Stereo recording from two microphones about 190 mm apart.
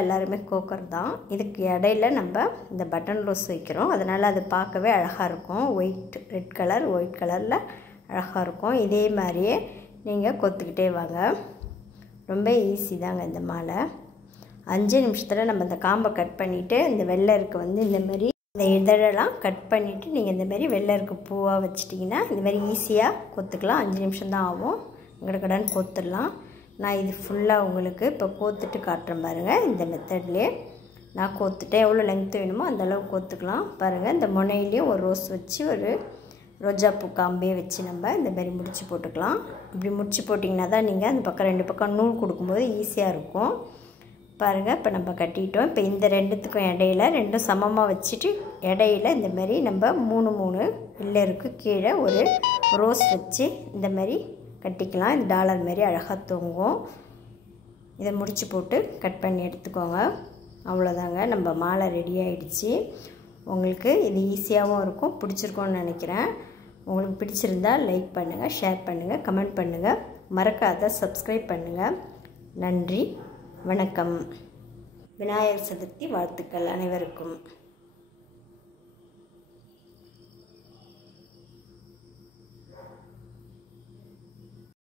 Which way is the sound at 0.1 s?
10° left (ahead or behind).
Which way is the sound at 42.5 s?
10° left (ahead or behind).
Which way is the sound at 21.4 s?
10° left (ahead or behind).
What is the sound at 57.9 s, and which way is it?
A woman's voice, 15° left (ahead or behind).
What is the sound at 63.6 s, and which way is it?
A woman's voice, 15° left (ahead or behind).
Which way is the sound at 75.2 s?
20° left (ahead or behind).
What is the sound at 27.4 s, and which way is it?
A woman's voice, 15° left (ahead or behind).